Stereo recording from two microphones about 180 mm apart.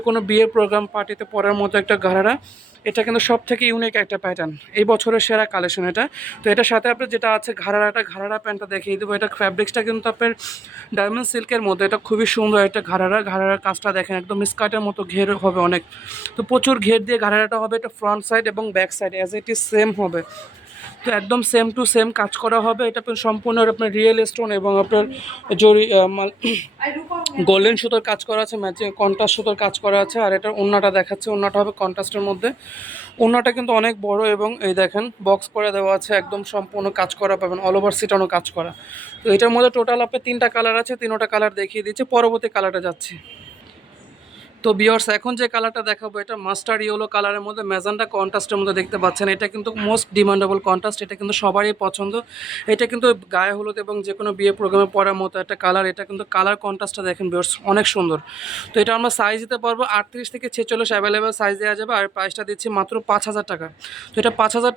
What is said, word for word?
কোনো বিয়ের প্রোগ্রাম পার্টিতে পরার মতো একটা গারারা। এটা কিন্তু সব থেকে ইউনিক একটা প্যাটার্ন, এই বছরের সেরা কালেকশন এটা। তো এটার সাথে আপনার যেটা আছে ঘাড়ারাটা, ঘাড়ারা প্যান্টটা দেখিয়ে দেবো। এটা ফ্যাব্রিক্সটা কিন্তু আপনার ডায়মন্ড সিল্কের মধ্যে, এটা খুবই সুন্দর একটা ঘাড়ারা। ঘাড়ারার কাজটা দেখেন একদম স্কার্টের মতো ঘের হবে অনেক, তো প্রচুর ঘের দিয়ে ঘাড়ারাটা হবে। এটা ফ্রন্ট সাইড এবং back side as it is same হবে, তো একদম সেম টু সেম কাজ করা হবে। এটা সম্পূর্ণ আপনার রিয়েল স্টোন এবং আপনার জরি গোল্ডেন সুতোর কাজ করা আছে, ম্যাচিং কন্ট্রাস্ট সুতোর কাজ করা আছে। আর এটার ওড়নাটা দেখাচ্ছে, ওড়নাটা হবে কন্ট্রাস্টের মধ্যে। ওড়নাটা কিন্তু অনেক বড় এবং এই দেখেন বক্স করে দেওয়া আছে, একদম সম্পূর্ণ কাজ করা পাবেন, অল ওভার সিটানো কাজ করা। তো এটার মধ্যে টোটাল আপনার তিনটা কালার আছে, তিনোটা কালার দেখিয়ে দিচ্ছি, পরবর্তী কালারটা যাচ্ছি। তো ভিউয়ার্স এখন যে কালারটা দেখাবো এটা মাস্টার্ড ইয়েলো কালারের মধ্যে ম্যাজেন্টা কন্ট্রাস্টের মধ্যে দেখতে পাচ্ছেন। এটা কিন্তু মোস্ট ডিমান্ডেবল কন্ট্রাস্ট, এটা কিন্তু সবারই পছন্দ। এটা কিন্তু গায়ে হলুদ এবং যে কোনো বিয়ে প্রোগ্রামে পরার মতো একটা কালার। এটা কিন্তু কালার কন্ট্রাস্টটা দেখেন ভিউয়ার্স অনেক সুন্দর। তো এটা আমরা সাইজ দিতে পারবো আটত্রিশ থেকে ছেচল্লিশ অ্যাভেলেবেল সাইজ দেওয়া যাবে। আর প্রাইসটা দিচ্ছি মাত্র পাঁচ হাজার টাকা। তো এটা পাঁচ হাজার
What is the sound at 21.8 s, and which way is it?
Speech, 10° left (ahead or behind).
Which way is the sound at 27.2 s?
30° left (ahead or behind).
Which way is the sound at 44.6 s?
Centre (ahead or behind).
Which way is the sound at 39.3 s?
15° left (ahead or behind).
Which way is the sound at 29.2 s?
35° left (ahead or behind).